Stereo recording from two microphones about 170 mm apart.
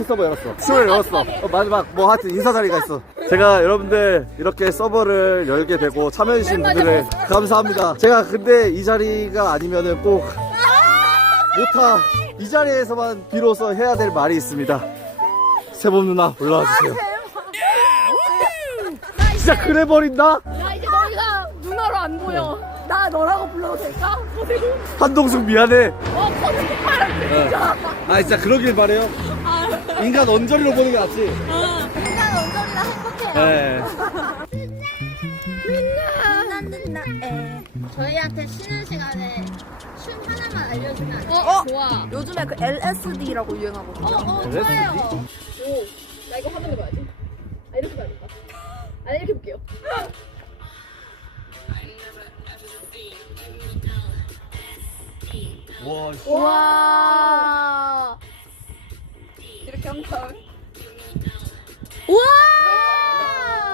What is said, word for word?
서버 열었어. 춤을 열었어. 어, 마지막 뭐 하여튼 인사 자리가 있어. 제가 여러분들 이렇게 서버를 열게 되고 참여해주신 분들을 감사합니다. 제가 근데 이 자리가 아니면은 꼭 못하 이 자리에서만 비로소 해야 될 말이 있습니다. 세범 누나 올라와 주세요. 진짜 그래 버린다? 나 이제 너희가 누나로 안 보여. 나 너라고 불러도 될까? 한동숙 미안해. 어, 거짓말 진짜. 아 진짜 그러길 바래요. 아. 인간 언저리로 보는 게 낫지. 어. 인간 언저리라 행복해요. 네. 누나 누나 에. 저희한테 쉬는 시간에 춤 하나만 알려주면 안 돼? 어? 좋아. 요즘에 그 엘에스디라고 유행하거든요. 어, 어, 좋아요. 오, 나 이거 화면을 봐야지. 아, 이렇게 봐야 될까? 아, 이렇게 볼게요. 와, 와. 이렇게 한 다음에. 우와!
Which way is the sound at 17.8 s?
Centre (ahead or behind).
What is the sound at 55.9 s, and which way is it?
Speech, 60° left (ahead or behind).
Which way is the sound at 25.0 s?
20° left (ahead or behind).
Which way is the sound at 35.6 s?
55° left (ahead or behind).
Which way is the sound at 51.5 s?
30° left (ahead or behind).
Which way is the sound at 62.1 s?
60° left (ahead or behind).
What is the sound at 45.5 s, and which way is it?
Snake, 30° left (ahead or behind).